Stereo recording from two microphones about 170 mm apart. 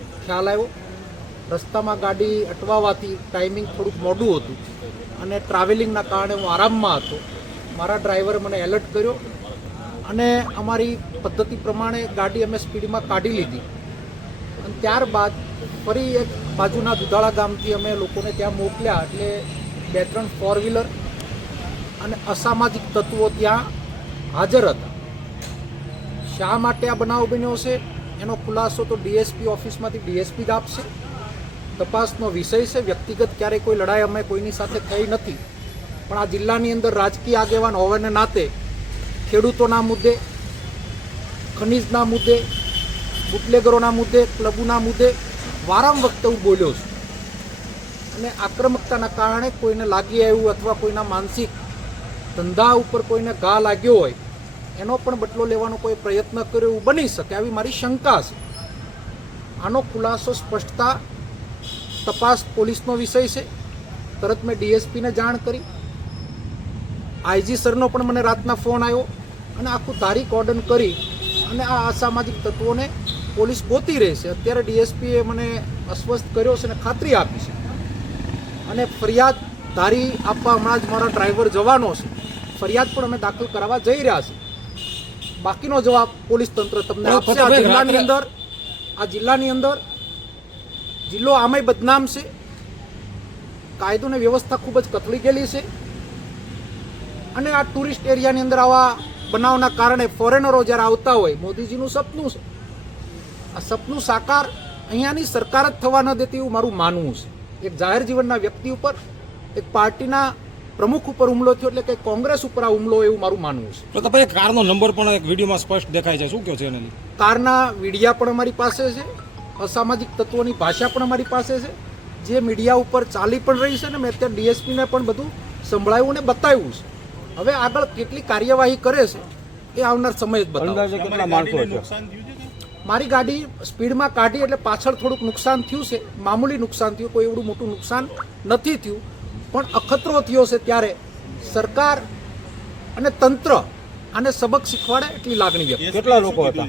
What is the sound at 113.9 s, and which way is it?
Speech, 55° right (ahead or behind).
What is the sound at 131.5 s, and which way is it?
A man's voice, 90° right.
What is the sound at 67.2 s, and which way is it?
Speech, centre (ahead or behind).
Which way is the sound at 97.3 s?
5° right (ahead or behind).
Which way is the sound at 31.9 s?
Centre (ahead or behind).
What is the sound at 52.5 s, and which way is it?
Speech, 5° right (ahead or behind).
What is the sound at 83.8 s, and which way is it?
A man's voice, 5° right (ahead or behind).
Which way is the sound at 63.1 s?
5° right (ahead or behind).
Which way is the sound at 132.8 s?
10° right (ahead or behind).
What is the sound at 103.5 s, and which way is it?
A man's voice, 5° right (ahead or behind).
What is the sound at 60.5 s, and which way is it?
Speech, centre (ahead or behind).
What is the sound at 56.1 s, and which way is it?
Speech, centre (ahead or behind).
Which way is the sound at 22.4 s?
5° right (ahead or behind).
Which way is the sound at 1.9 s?
5° right (ahead or behind).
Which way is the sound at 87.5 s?
55° right (ahead or behind).